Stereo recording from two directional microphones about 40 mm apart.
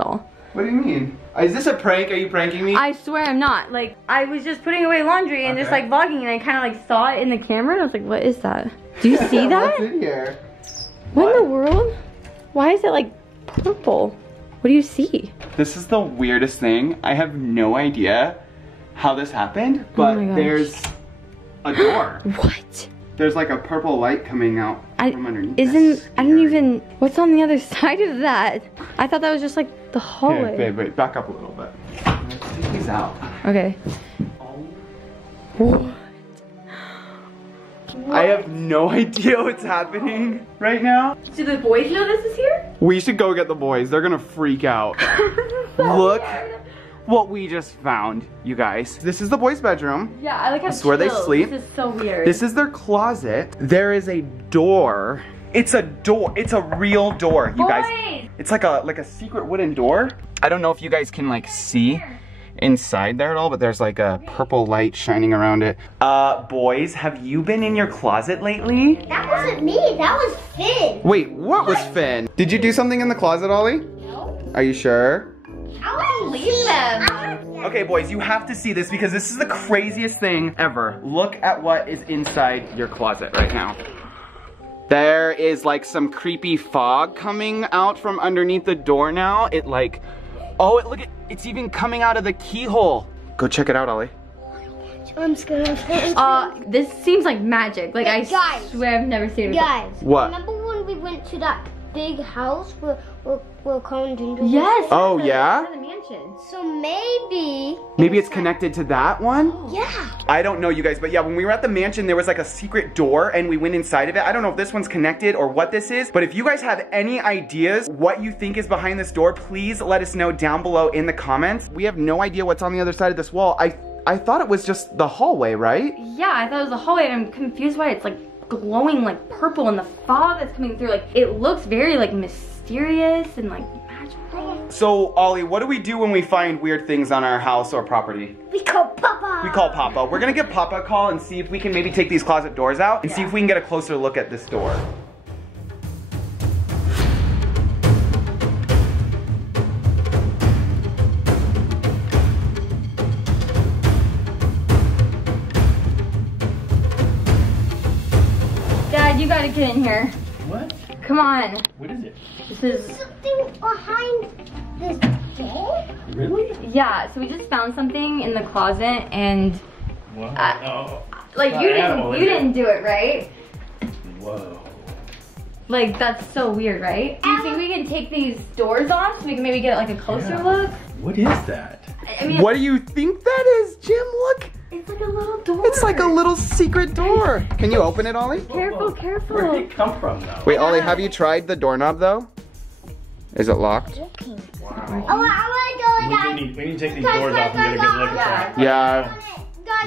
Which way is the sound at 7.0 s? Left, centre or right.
Right.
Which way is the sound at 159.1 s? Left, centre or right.
Left.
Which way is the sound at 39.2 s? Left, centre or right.
Centre.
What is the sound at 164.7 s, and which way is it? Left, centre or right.
A woman's voice, left.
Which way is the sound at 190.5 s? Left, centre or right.
Centre.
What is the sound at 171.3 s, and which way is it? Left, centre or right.
A woman's voice, left.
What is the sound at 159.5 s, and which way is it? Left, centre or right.
A woman's voice, left.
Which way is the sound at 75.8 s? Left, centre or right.
Right.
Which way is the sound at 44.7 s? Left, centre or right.
Centre.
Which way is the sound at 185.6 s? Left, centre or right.
Centre.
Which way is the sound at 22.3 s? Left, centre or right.
Centre.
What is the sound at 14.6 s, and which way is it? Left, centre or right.
A woman's voice, centre.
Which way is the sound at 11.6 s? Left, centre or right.
Left.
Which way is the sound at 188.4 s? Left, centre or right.
Left.